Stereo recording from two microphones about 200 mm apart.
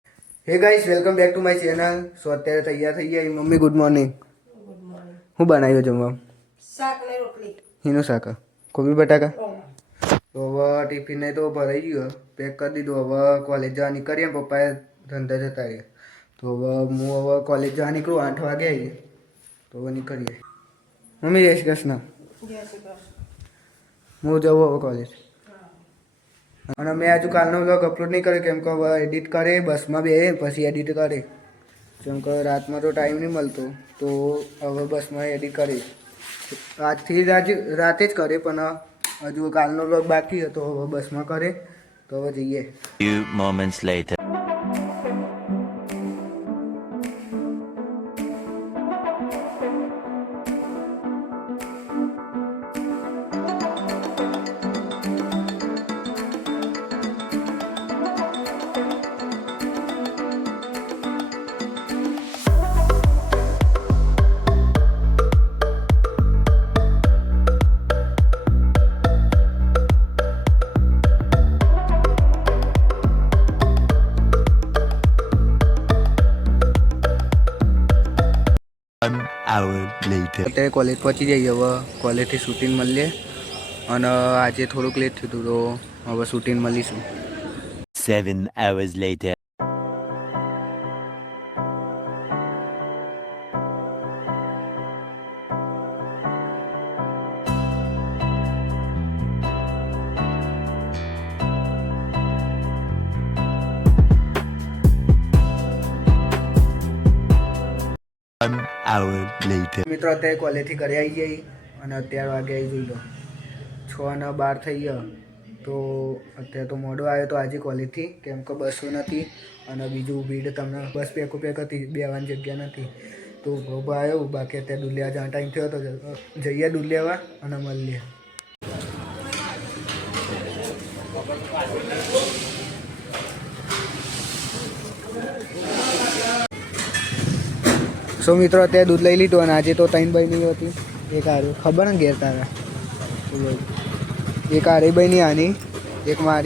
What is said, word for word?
Hey guys welcome back to my channel. सो અત્યારે તૈયાર થઈ ગયા mummy good morning good morning હું બનાવ્યો જમવા શાક ને રોટલી હીનો શાક કોબી બટાકા તો હવે ટિફિન ને તો ભરાઈ ગયો પેક કરી દીધું હવે કોલેજ જવા નીકળીએ પપ્પાએ ધંધા જતા રહ્યા તો હવે હું હવે કોલેજ જવા નીકળું આઠ વાગે આવી તો હવે નીકળીએ મમ્મી જય શ્રી કૃષ્ણ જય શ્રી કૃષ્ણ હું જાઉં હવે કોલેજ અને મેં હજુ કાલનો વ્લોગ અપલોડ નહીં કર્યો કેમ કે હવે એડિટ કરે બસમાં બે પછી એડિટ કરે કેમ કે રાતમાં તો ટાઈમ નહીં મળતો તો હવે બસમાં એડિટ કરીશ આજથી રાતે જ કરે પણ હજુ કાલનો વ્લોગ બાકી હતો હવે બસમાં કરે તો હવે જઈએ few moments later અત્યારે કોલેજ પહોંચી જઈએ હવે કોલેજથી શૂટિંગ મળીએ અને આજે થોડુંક લેટ થયું તો હવે શૂટિંગ મળીશું seven hours later મિત્રો અત્યારે કોલેજથી ઘરે આવી જઈ અને અત્યારે વાગે આવી જોઈ લો છ ને બાર થઈ ગયા તો અત્યારે તો મોડો આવ્યો તો આજે કોલેજથી કેમ કે બસો નથી અને બીજું ભીડ તમને બસ પેકો પેક હતી બેવાની જગ્યા નથી તો ઉભો આવ્યો બાકી અત્યારે ડુલિયા જ્યાં ટાઈમ થયો તો જઈએ ડુલિયાવા અને મળીએ સો મિત્રો અત્યારે દૂધ લઈ લીધું અને આજે તો ત્રણ બહેની હતી એક આરું ખબર ને ઘેર તારા એક આરી બહેની આની એક મારી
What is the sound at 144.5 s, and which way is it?
Speech, 15° left (ahead or behind).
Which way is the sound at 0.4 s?
15° left (ahead or behind).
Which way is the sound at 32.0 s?
30° left (ahead or behind).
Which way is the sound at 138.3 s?
10° left (ahead or behind).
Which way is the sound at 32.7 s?
10° left (ahead or behind).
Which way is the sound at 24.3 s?
20° left (ahead or behind).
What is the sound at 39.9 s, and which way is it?
A man's voice, 25° left (ahead or behind).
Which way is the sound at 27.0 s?
15° left (ahead or behind).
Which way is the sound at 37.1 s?
25° left (ahead or behind).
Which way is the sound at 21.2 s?
30° left (ahead or behind).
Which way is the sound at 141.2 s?
35° left (ahead or behind).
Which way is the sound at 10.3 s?
15° left (ahead or behind).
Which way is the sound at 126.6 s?
5° left (ahead or behind).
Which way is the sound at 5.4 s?
5° left (ahead or behind).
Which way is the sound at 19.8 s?
20° left (ahead or behind).